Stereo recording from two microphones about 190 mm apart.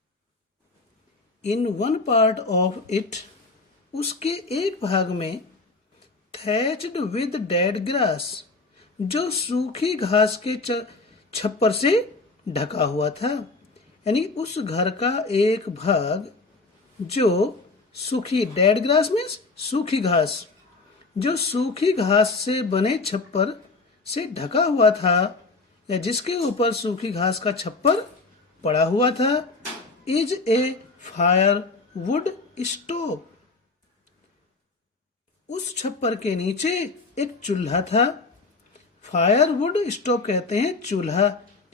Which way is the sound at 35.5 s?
35° left (ahead or behind).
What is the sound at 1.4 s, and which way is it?
Speech, 35° left (ahead or behind).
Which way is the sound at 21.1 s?
30° left (ahead or behind).